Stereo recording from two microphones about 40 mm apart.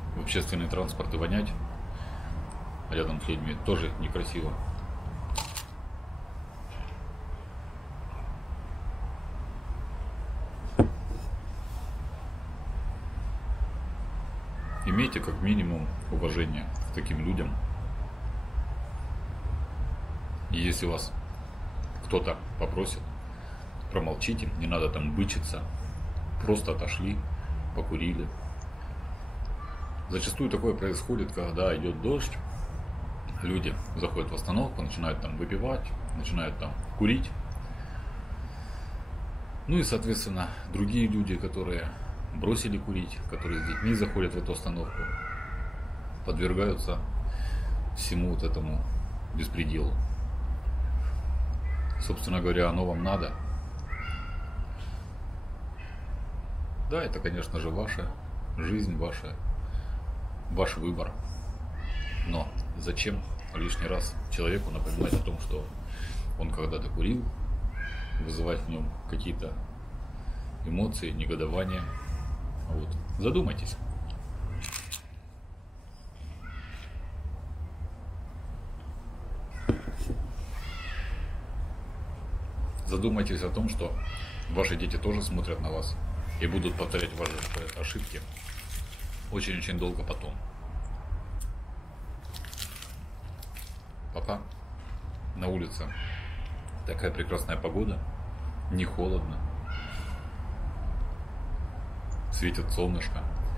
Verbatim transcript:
в общественный транспорт и вонять рядом с людьми тоже некрасиво. Имейте как минимум уважение к таким людям. И если вас кто-то попросит, промолчите, не надо там бычиться. Просто отошли, покурили. Зачастую такое происходит, когда идет дождь, люди заходят в остановку, начинают там выпивать, начинают там курить. Ну и, соответственно, другие люди, которые бросили курить, которые с детьми заходят в эту остановку, подвергаются всему вот этому беспределу. Собственно говоря, оно вам надо. Да, это, конечно же, ваша жизнь, ваша, ваш выбор. Но зачем лишний раз человеку напоминать о том, что он когда-то курил, вызывать в нем какие-то эмоции, негодования. Вот. Задумайтесь. Задумайтесь о том, что ваши дети тоже смотрят на вас и будут повторять ваши ошибки очень-очень долго потом. Пока на улице такая прекрасная погода, не холодно, светит солнышко.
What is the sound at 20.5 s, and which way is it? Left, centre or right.
Speech, left.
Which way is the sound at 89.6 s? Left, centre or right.
Left.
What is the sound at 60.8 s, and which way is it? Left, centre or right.
Speech, left.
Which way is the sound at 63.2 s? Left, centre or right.
Left.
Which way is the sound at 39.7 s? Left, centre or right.
Left.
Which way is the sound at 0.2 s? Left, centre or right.
Left.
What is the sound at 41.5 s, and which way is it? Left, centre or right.
Speech, left.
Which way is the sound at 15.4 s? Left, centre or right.
Left.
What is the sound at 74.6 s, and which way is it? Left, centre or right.
Single-lens reflex camera, left.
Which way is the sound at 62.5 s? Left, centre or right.
Left.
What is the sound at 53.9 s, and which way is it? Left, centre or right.
Cat, centre.